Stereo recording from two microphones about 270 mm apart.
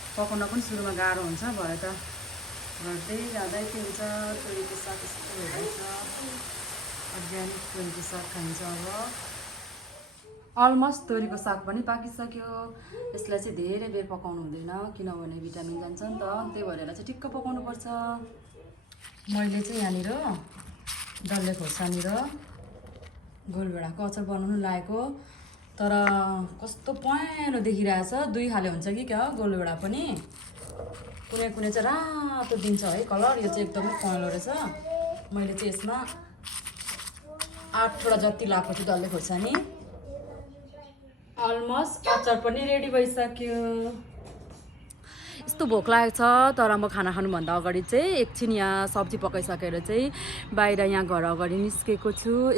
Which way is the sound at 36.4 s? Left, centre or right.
Centre.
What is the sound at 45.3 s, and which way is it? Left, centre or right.
A woman's voice, centre.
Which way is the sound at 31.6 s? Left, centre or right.
Centre.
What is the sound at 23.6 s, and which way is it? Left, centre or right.
A woman's voice, centre.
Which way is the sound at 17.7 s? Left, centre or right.
Centre.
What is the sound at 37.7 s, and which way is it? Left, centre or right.
A woman's voice, centre.